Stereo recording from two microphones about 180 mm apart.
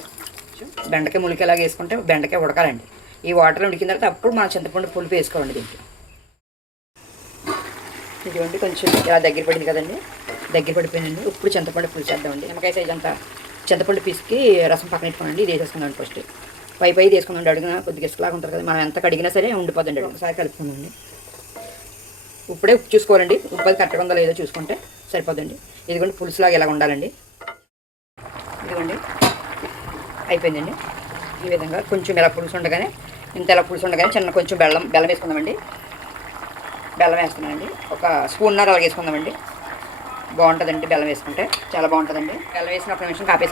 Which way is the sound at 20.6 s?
50° right (ahead or behind).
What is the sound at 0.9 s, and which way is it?
Speech, 55° right (ahead or behind).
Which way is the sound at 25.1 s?
35° right (ahead or behind).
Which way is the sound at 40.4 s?
5° right (ahead or behind).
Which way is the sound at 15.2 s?
60° right (ahead or behind).